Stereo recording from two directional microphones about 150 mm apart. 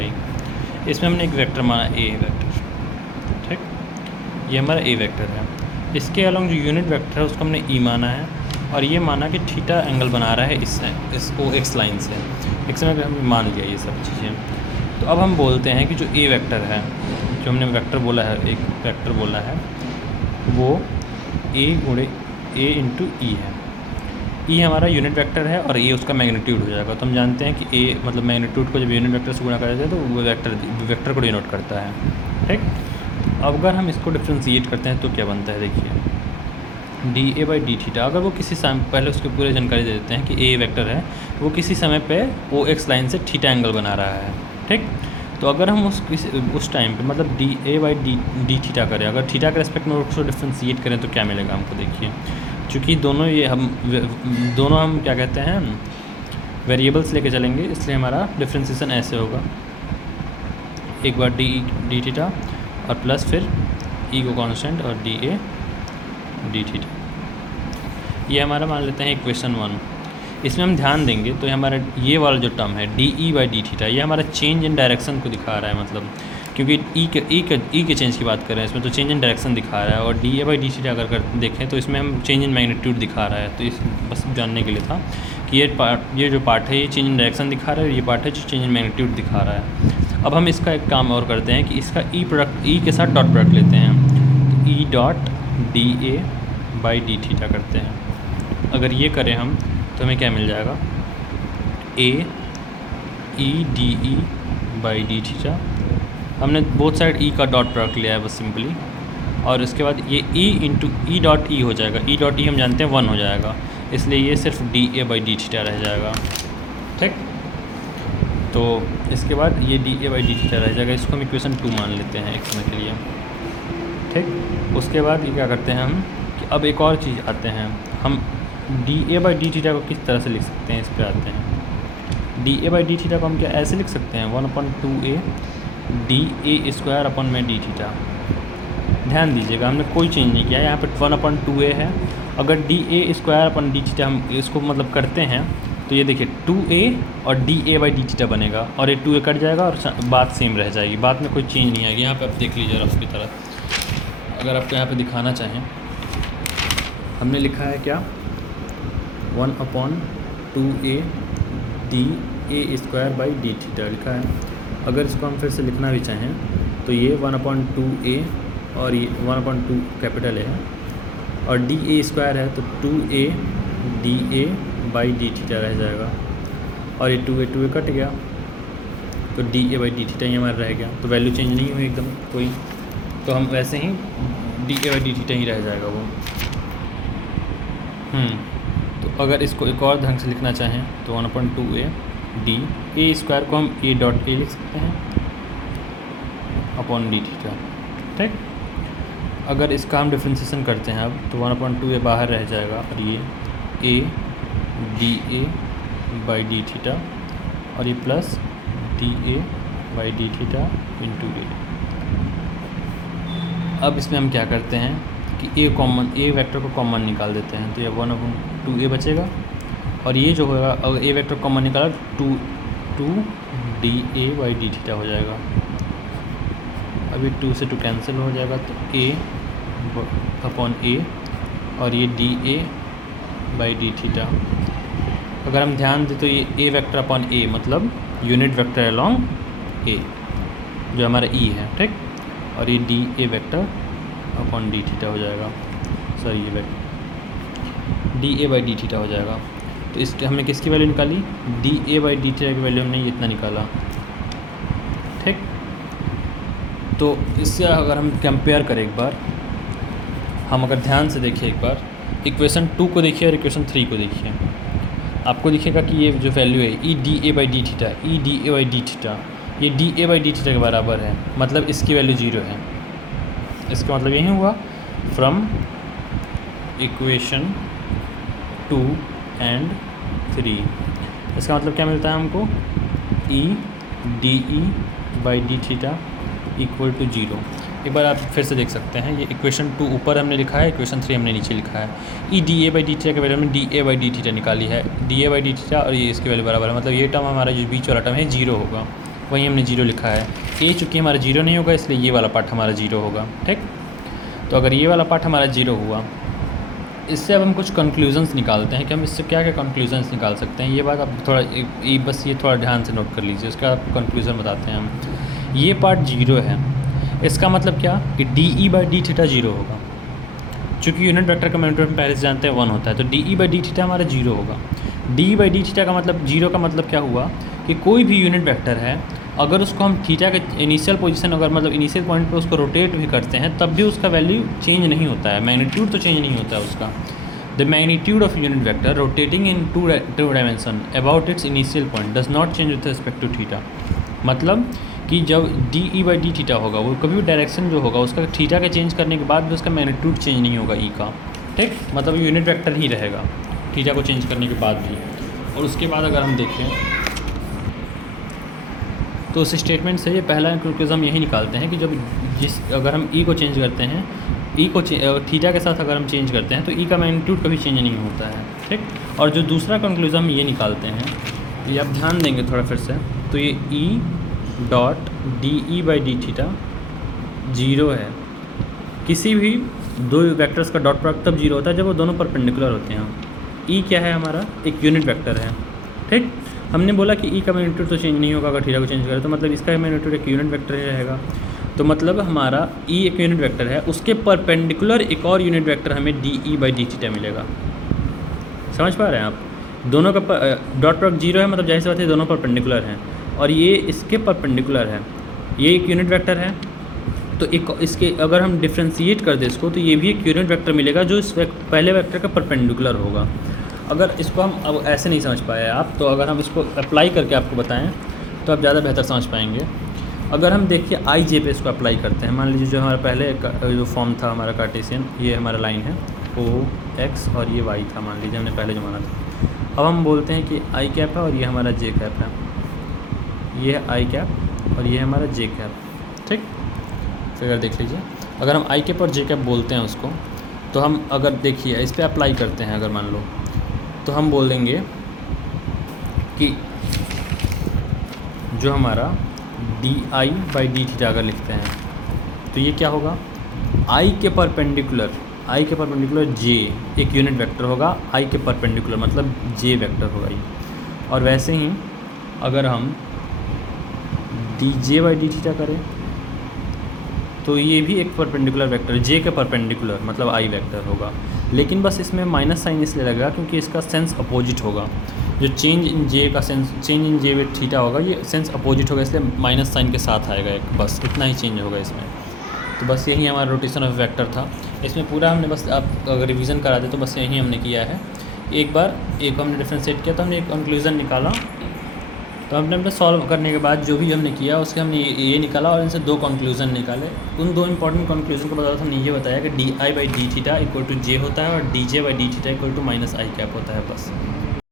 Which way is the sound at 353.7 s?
35° left (ahead or behind).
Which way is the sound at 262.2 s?
35° left (ahead or behind).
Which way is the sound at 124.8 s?
15° left (ahead or behind).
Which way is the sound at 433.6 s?
15° left (ahead or behind).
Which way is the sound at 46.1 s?
10° left (ahead or behind).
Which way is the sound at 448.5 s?
10° left (ahead or behind).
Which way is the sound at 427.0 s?
15° left (ahead or behind).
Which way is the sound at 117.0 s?
25° left (ahead or behind).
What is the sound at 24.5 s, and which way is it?
Speech, 15° left (ahead or behind).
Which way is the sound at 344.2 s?
30° left (ahead or behind).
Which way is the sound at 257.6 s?
30° left (ahead or behind).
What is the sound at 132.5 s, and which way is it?
Speech, 20° left (ahead or behind).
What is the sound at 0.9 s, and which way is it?
Speech, 10° left (ahead or behind).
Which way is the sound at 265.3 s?
30° left (ahead or behind).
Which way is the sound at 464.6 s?
20° left (ahead or behind).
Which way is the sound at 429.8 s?
15° left (ahead or behind).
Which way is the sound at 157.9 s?
20° left (ahead or behind).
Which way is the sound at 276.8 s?
25° left (ahead or behind).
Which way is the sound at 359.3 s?
20° left (ahead or behind).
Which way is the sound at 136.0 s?
15° left (ahead or behind).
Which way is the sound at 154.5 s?
40° left (ahead or behind).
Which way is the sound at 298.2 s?
25° left (ahead or behind).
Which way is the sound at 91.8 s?
10° left (ahead or behind).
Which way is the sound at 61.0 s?
10° left (ahead or behind).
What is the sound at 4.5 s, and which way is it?
Speech, 10° left (ahead or behind).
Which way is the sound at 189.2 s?
20° left (ahead or behind).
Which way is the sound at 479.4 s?
35° left (ahead or behind).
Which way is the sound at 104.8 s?
10° left (ahead or behind).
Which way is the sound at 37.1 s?
15° left (ahead or behind).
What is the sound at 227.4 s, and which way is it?
A man's voice, 20° left (ahead or behind).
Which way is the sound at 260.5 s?
20° left (ahead or behind).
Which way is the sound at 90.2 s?
5° left (ahead or behind).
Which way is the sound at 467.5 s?
15° left (ahead or behind).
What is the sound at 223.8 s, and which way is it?
A man's voice, 20° left (ahead or behind).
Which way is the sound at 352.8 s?
10° left (ahead or behind).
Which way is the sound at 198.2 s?
25° left (ahead or behind).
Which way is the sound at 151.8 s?
30° left (ahead or behind).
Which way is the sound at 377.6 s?
5° left (ahead or behind).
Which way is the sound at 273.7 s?
20° left (ahead or behind).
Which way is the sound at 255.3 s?
20° left (ahead or behind).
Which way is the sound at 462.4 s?
10° left (ahead or behind).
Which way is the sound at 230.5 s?
20° left (ahead or behind).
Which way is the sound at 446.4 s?
15° left (ahead or behind).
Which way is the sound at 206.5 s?
20° left (ahead or behind).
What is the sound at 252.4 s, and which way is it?
Speech, 20° left (ahead or behind).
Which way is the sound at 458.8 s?
15° left (ahead or behind).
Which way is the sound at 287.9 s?
35° left (ahead or behind).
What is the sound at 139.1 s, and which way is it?
Speech, 15° left (ahead or behind).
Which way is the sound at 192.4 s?
20° left (ahead or behind).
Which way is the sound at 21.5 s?
15° left (ahead or behind).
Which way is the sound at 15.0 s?
15° left (ahead or behind).